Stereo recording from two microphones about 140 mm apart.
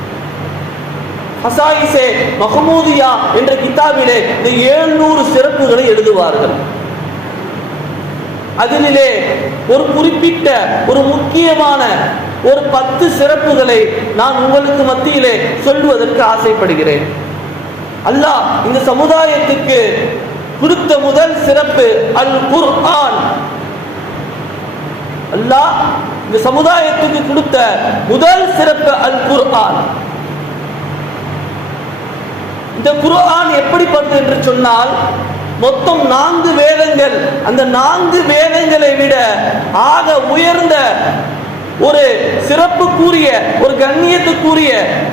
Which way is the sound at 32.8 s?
25° left (ahead or behind).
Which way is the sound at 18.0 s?
20° left (ahead or behind).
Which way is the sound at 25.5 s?
20° left (ahead or behind).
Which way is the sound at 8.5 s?
20° left (ahead or behind).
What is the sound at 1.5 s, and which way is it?
A man's voice, 20° left (ahead or behind).